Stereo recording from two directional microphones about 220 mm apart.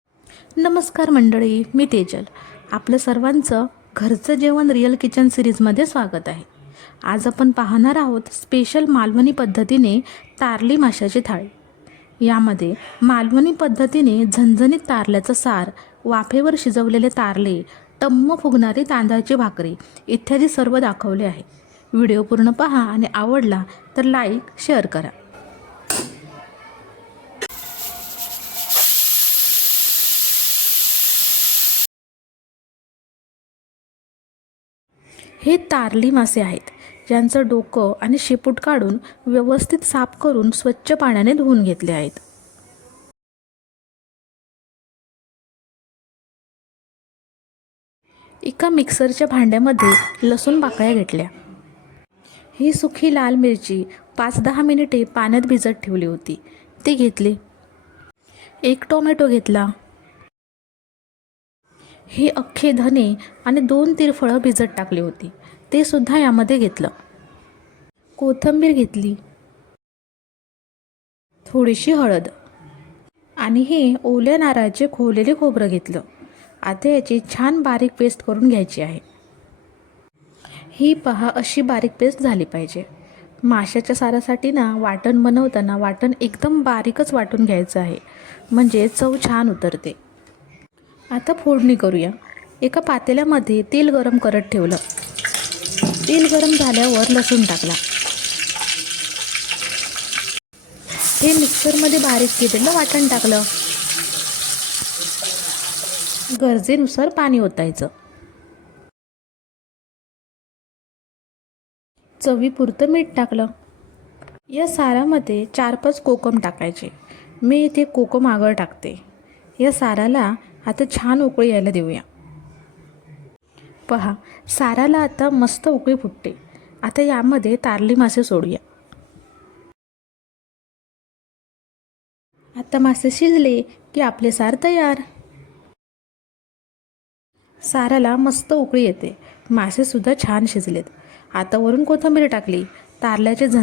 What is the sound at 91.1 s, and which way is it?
A woman's voice, 40° left (ahead or behind).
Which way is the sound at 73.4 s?
40° left (ahead or behind).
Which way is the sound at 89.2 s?
45° left (ahead or behind).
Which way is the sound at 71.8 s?
35° left (ahead or behind).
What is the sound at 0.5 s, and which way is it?
A woman's voice, 50° left (ahead or behind).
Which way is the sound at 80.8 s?
40° left (ahead or behind).